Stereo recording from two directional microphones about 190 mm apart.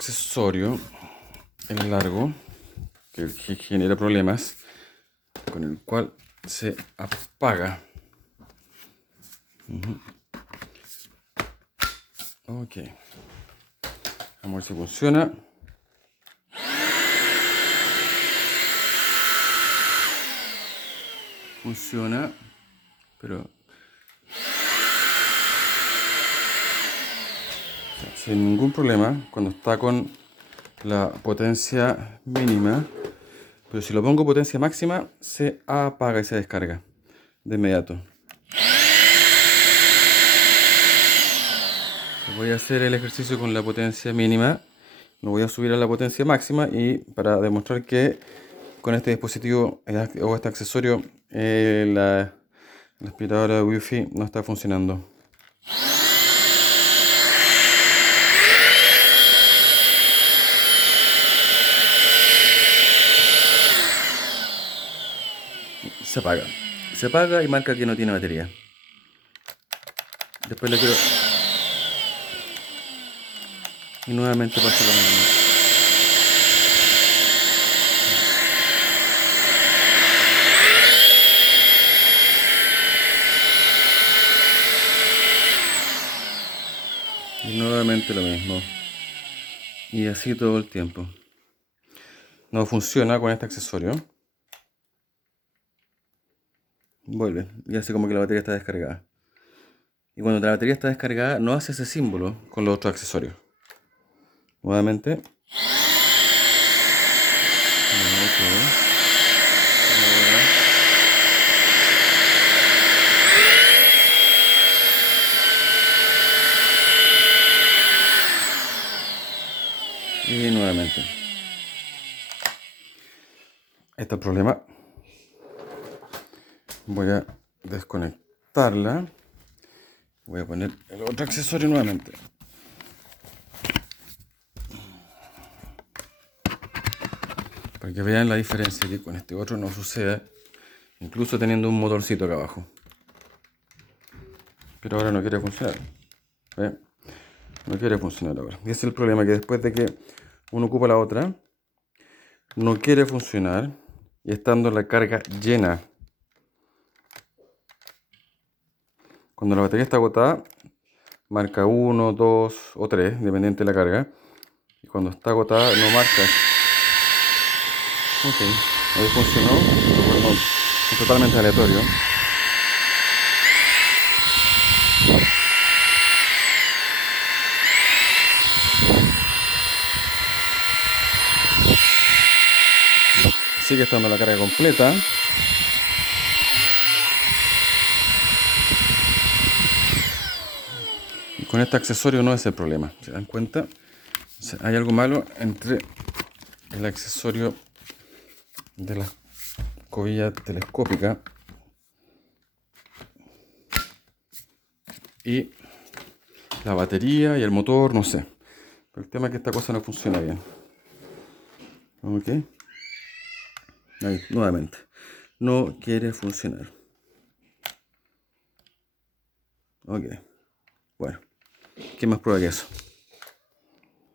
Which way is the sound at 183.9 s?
25° left (ahead or behind).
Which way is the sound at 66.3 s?
50° right (ahead or behind).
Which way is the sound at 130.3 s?
Centre (ahead or behind).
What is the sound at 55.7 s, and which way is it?
Vacuum cleaner, 20° right (ahead or behind).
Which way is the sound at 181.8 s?
55° right (ahead or behind).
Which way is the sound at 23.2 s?
5° left (ahead or behind).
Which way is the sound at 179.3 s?
5° right (ahead or behind).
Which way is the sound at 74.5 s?
35° right (ahead or behind).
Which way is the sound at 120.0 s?
55° right (ahead or behind).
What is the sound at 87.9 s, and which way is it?
Speech, 55° right (ahead or behind).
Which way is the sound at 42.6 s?
10° left (ahead or behind).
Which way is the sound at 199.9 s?
5° right (ahead or behind).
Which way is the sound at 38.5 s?
40° right (ahead or behind).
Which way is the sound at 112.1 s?
Centre (ahead or behind).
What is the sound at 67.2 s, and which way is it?
Speech, 10° left (ahead or behind).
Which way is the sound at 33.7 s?
Centre (ahead or behind).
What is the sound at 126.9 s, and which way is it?
Speech, 10° left (ahead or behind).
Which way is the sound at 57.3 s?
Centre (ahead or behind).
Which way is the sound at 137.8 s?
Centre (ahead or behind).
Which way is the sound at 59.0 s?
20° right (ahead or behind).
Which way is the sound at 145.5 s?
20° left (ahead or behind).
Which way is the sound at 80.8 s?
25° right (ahead or behind).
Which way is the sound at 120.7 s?
60° right (ahead or behind).